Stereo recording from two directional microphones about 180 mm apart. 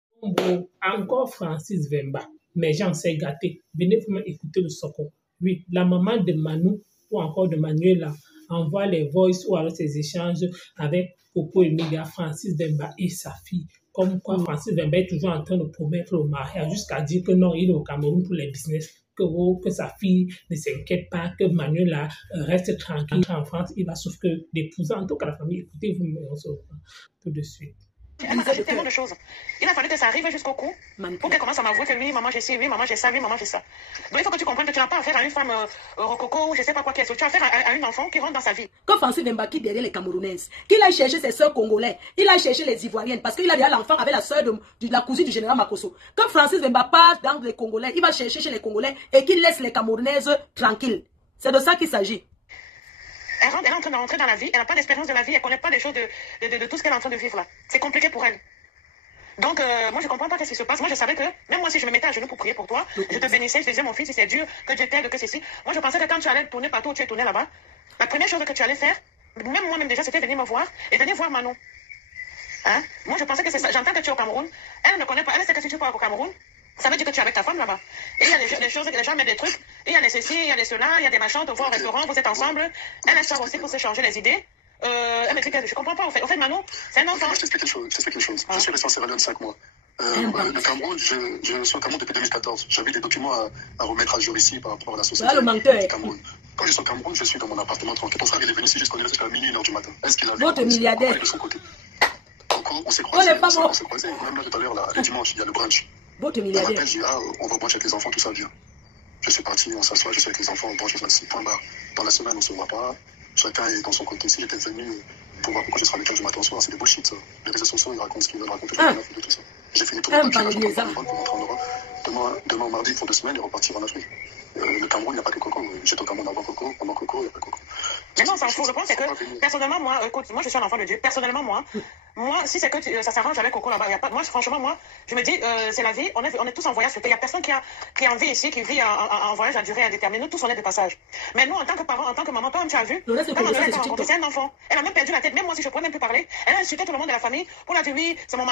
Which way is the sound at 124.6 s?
35° left (ahead or behind).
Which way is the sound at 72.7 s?
50° left (ahead or behind).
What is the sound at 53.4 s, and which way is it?
A woman's voice, 45° left (ahead or behind).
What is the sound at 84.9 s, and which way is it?
Speech, 50° left (ahead or behind).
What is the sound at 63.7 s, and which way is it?
Speech, 50° left (ahead or behind).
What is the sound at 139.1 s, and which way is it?
Speech, 50° left (ahead or behind).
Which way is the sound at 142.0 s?
45° left (ahead or behind).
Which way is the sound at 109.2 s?
50° left (ahead or behind).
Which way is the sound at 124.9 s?
50° left (ahead or behind).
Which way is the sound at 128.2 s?
50° left (ahead or behind).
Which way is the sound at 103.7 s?
50° left (ahead or behind).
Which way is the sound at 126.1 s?
30° left (ahead or behind).